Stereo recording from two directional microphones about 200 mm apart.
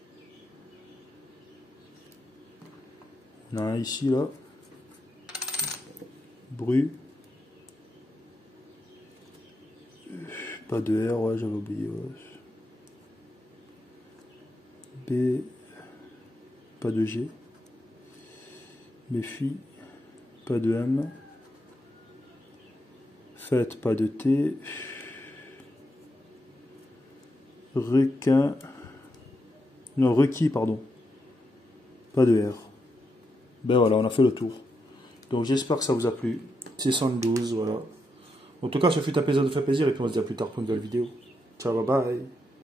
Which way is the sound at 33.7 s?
25° left (ahead or behind).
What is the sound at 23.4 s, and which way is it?
Speech, 10° left (ahead or behind).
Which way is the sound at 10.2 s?
10° left (ahead or behind).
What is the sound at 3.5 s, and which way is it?
Speech, 20° left (ahead or behind).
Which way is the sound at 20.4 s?
10° left (ahead or behind).